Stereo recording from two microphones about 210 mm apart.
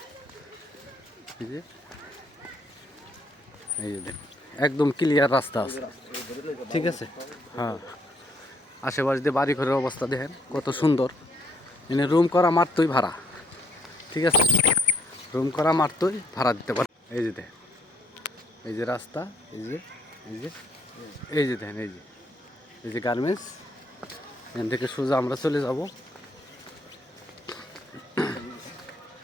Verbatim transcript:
এই যে একদম ক্লিয়ার রাস্তা আছে, ঠিক আছে। হ্যাঁ, আশেপাশে দিয়ে বাড়ি ঘরের অবস্থা দেখেন কত সুন্দর। এনে রুম করা মারতই ভাড়া, ঠিক আছে, রুম করা মারতই ভাড়া দিতে পারে। এই যে দেখেন, এই যে রাস্তা, এই যে এই যে এই যে দেখেন, এই যে এই যে গার্মেন্টস। এখান থেকে সোজা আমরা চলে যাব।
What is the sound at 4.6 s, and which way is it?
A man's voice, 20° left (ahead or behind).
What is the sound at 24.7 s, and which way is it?
Speech, 20° left (ahead or behind).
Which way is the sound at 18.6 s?
10° left (ahead or behind).